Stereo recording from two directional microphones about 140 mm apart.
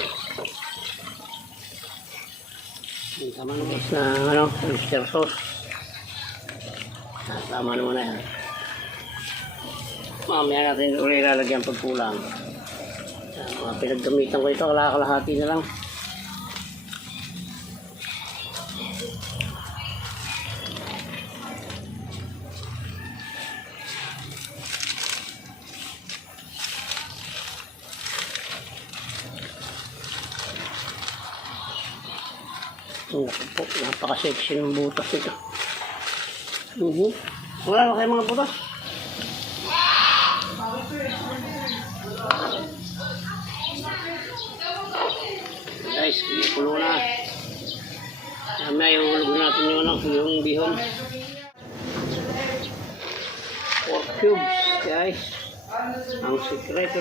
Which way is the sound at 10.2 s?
30° left (ahead or behind).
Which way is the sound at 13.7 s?
25° left (ahead or behind).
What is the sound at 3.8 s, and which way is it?
Speech, 20° left (ahead or behind).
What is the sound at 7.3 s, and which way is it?
Speech, 10° left (ahead or behind).